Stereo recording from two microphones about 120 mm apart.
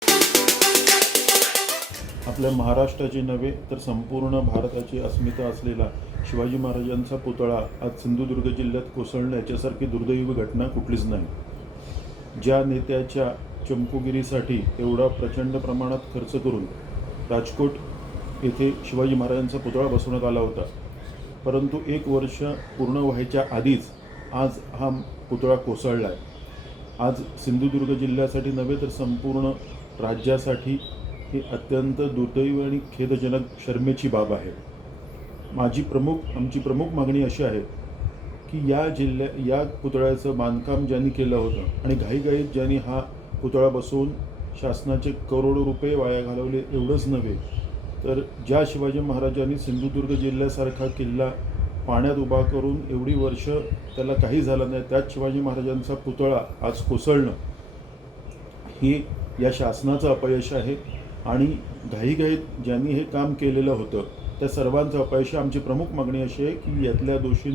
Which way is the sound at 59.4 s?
65° right (ahead or behind).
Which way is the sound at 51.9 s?
65° right (ahead or behind).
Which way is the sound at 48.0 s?
65° right (ahead or behind).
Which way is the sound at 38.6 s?
65° right (ahead or behind).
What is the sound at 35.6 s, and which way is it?
Speech, 65° right (ahead or behind).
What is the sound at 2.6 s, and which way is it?
A man's voice, 70° right (ahead or behind).